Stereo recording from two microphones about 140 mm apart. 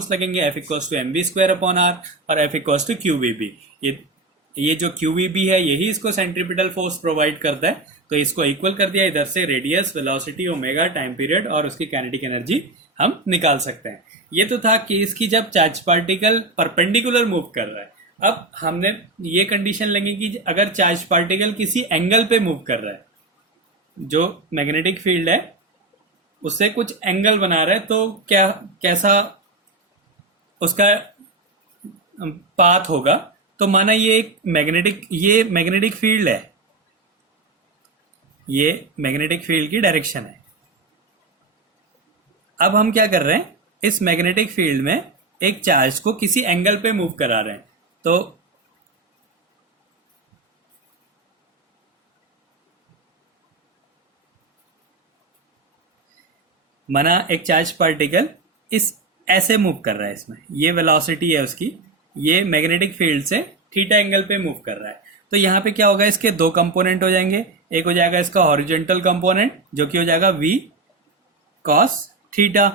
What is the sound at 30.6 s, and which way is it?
Speech, 60° right (ahead or behind).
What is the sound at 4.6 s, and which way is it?
Speech, 55° right (ahead or behind).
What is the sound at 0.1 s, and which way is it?
Speech, 60° right (ahead or behind).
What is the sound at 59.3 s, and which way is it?
Speech, 90° right.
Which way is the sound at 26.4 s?
55° right (ahead or behind).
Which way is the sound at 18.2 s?
70° right (ahead or behind).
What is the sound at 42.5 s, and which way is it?
Speech, 90° right.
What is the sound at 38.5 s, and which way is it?
Speech, 80° right.